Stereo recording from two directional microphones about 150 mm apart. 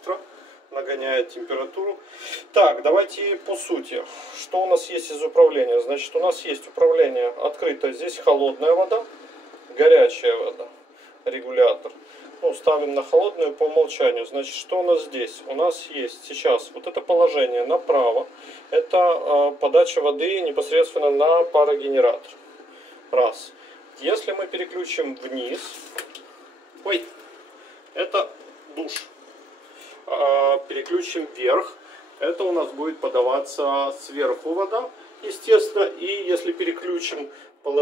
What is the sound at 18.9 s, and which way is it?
Speech, 40° right (ahead or behind).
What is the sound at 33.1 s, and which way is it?
Speech, 25° right (ahead or behind).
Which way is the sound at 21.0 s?
30° right (ahead or behind).